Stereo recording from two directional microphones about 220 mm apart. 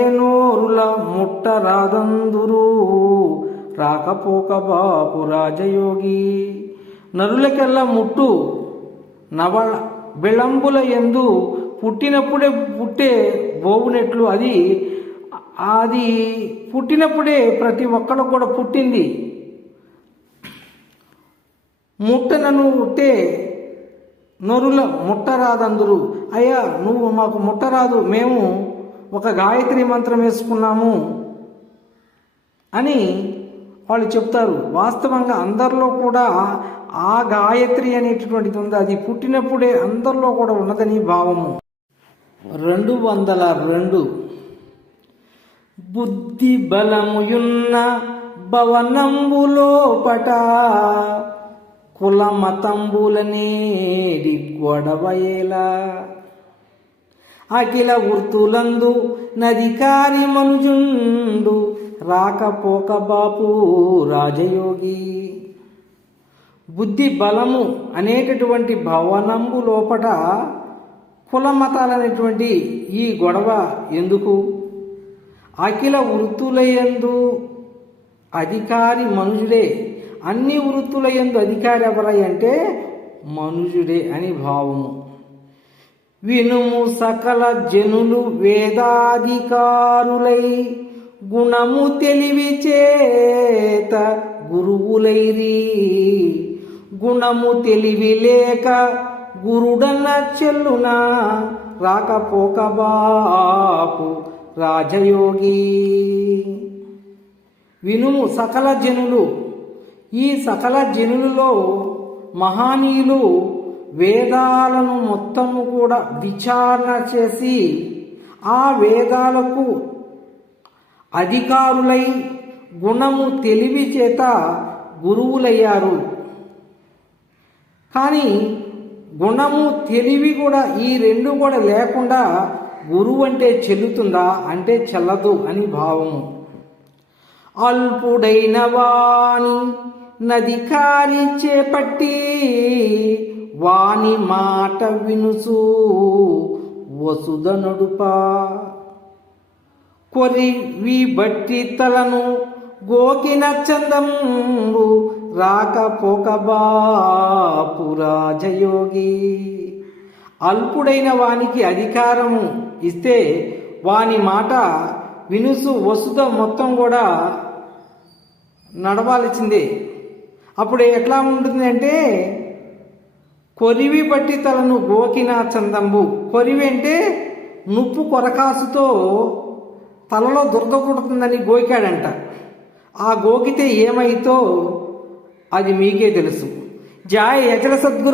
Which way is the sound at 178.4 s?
5° right (ahead or behind).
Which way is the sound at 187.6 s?
10° left (ahead or behind).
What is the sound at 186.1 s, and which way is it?
Speech, 10° right (ahead or behind).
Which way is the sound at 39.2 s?
Centre (ahead or behind).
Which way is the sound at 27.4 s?
Centre (ahead or behind).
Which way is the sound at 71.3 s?
10° left (ahead or behind).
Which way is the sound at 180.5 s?
10° left (ahead or behind).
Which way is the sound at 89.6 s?
10° left (ahead or behind).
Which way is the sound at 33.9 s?
Centre (ahead or behind).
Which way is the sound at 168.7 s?
10° left (ahead or behind).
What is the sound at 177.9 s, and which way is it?
A man's voice, 10° left (ahead or behind).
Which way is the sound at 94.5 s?
10° left (ahead or behind).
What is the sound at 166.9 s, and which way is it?
A man's voice, 10° left (ahead or behind).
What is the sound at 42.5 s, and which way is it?
A man's voice, 20° left (ahead or behind).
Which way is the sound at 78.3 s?
10° left (ahead or behind).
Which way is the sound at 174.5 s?
10° left (ahead or behind).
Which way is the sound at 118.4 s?
10° left (ahead or behind).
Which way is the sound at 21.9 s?
Centre (ahead or behind).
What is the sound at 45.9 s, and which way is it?
Music, 10° left (ahead or behind).